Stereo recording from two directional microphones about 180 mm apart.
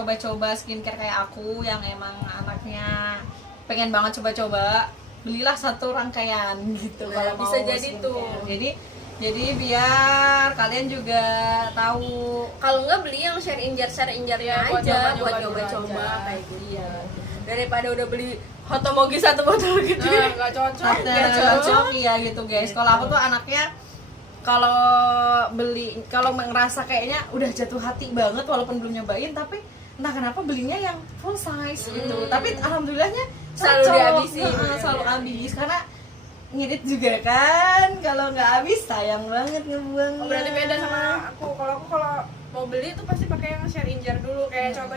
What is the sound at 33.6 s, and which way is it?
Speech, 20° right (ahead or behind).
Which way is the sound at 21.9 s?
20° left (ahead or behind).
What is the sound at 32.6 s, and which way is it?
Speech, 15° left (ahead or behind).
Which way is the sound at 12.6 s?
15° right (ahead or behind).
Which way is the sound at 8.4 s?
15° left (ahead or behind).